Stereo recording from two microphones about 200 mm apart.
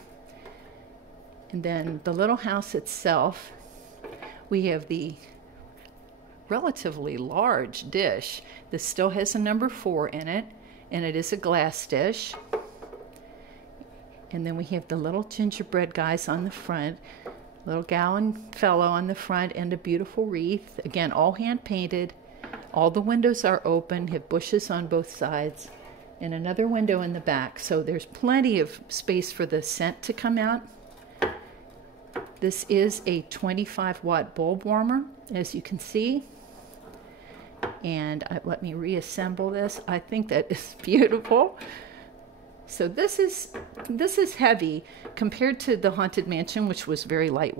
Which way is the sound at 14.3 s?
50° right (ahead or behind).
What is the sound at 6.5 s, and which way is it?
Speech, 45° right (ahead or behind).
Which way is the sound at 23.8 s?
50° right (ahead or behind).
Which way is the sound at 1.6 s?
50° right (ahead or behind).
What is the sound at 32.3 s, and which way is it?
Speech, 50° right (ahead or behind).